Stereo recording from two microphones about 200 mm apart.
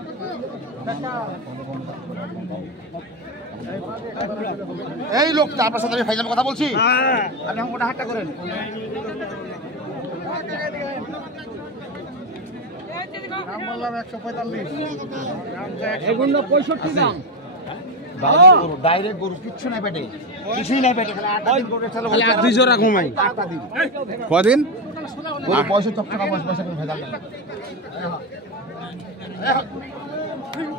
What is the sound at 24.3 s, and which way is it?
Speech, 5° right (ahead or behind).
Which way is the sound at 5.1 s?
20° right (ahead or behind).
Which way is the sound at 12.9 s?
25° left (ahead or behind).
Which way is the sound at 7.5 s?
10° left (ahead or behind).